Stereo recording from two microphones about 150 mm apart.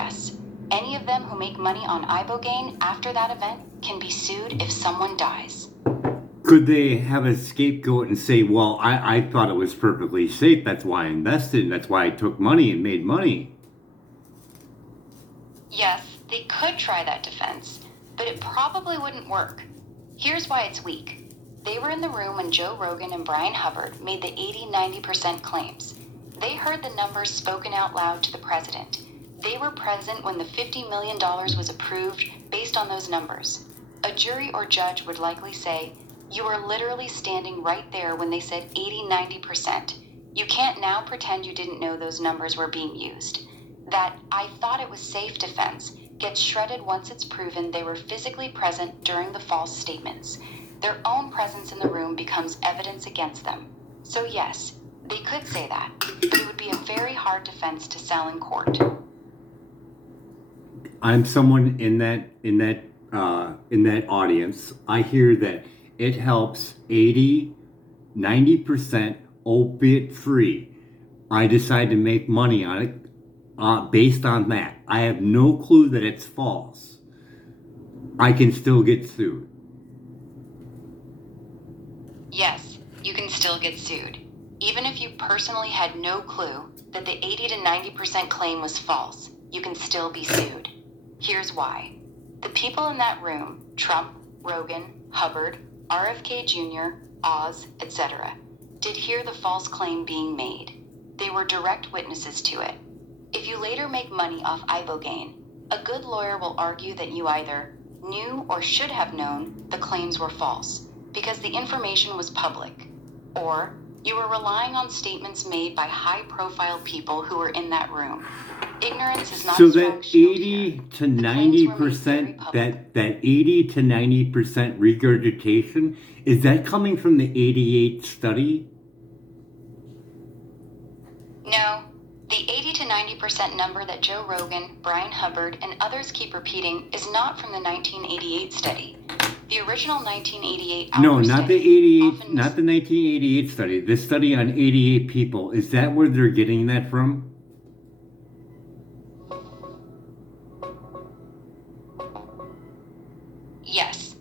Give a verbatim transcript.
Any of them who make money on ibogaine after that event can be sued if someone dies. Could they have a scapegoat and say, well, I, I thought it was perfectly safe, that's why I invested, that's why I took money and made money? Yes, they could try that defense, but it probably wouldn't work. Here's why it's weak. They were in the room when Joe Rogan and Brian Hubbard made the eighty to ninety percent claims. They heard the numbers spoken out loud to the president. They were present when the fifty million dollars was approved based on those numbers. A jury or judge would likely say, you were literally standing right there when they said eighty to ninety percent. You can't now pretend you didn't know those numbers were being used. That I thought it was safe defense gets shredded once it's proven they were physically present during the false statements. Their own presence in the room becomes evidence against them. So yes, they could say that, but it would be a very hard defense to sell in court. I'm someone in that in that uh, in that audience. I hear that it helps eighty, ninety percent opiate free. I decide to make money on it uh, based on that. I have no clue that it's false. I can still get sued. Yes, you can still get sued. Even if you personally had no clue that the eighty to ninety percent claim was false, you can still be sued. Here's why. The people in that room, Trump, Rogan, Hubbard, R F K Junior, Oz, et cetera, did hear the false claim being made. They were direct witnesses to it. If you later make money off ibogaine, a good lawyer will argue that you either knew or should have known the claims were false because the information was public, or you were relying on statements made by high-profile people who were in that room. Ignorance is not so that eighty to ninety percent, that that eighty to ninety percent regurgitation, is that coming from the eighty-eight study? No, the eighty to ninety percent number that Joe Rogan, Brian Hubbard, and others keep repeating is not from the nineteen eighty-eight study. The original nineteen eighty-eight No, not the eighty-eight, not the nineteen eighty-eight study. The study on eighty-eight people. Is that where they're getting that from? Yes,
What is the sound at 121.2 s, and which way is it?
A woman's voice, 30° right (ahead or behind).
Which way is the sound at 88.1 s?
30° right (ahead or behind).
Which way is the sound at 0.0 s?
30° right (ahead or behind).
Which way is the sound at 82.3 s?
30° right (ahead or behind).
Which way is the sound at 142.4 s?
5° left (ahead or behind).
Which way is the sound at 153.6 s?
30° right (ahead or behind).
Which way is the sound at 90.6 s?
30° right (ahead or behind).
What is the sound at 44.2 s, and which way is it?
A woman's voice, 30° right (ahead or behind).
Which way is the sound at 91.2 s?
30° right (ahead or behind).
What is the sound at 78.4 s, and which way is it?
Speech, 10° left (ahead or behind).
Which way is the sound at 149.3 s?
30° right (ahead or behind).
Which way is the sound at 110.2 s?
30° right (ahead or behind).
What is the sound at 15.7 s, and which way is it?
A woman's voice, 30° right (ahead or behind).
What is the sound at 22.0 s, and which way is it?
A woman's voice, 30° right (ahead or behind).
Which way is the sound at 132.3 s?
30° right (ahead or behind).